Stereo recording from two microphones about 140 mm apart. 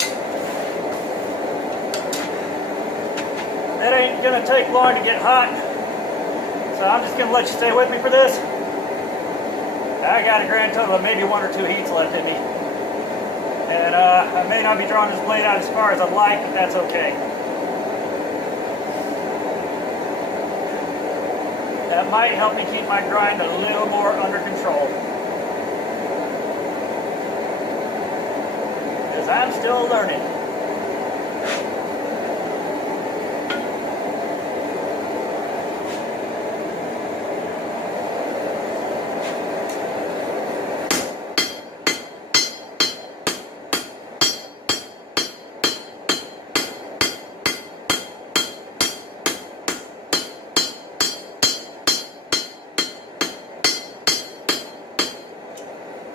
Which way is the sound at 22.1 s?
25° left (ahead or behind).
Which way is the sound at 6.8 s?
25° left (ahead or behind).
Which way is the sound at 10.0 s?
25° left (ahead or behind).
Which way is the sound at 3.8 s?
25° left (ahead or behind).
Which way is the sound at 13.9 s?
25° left (ahead or behind).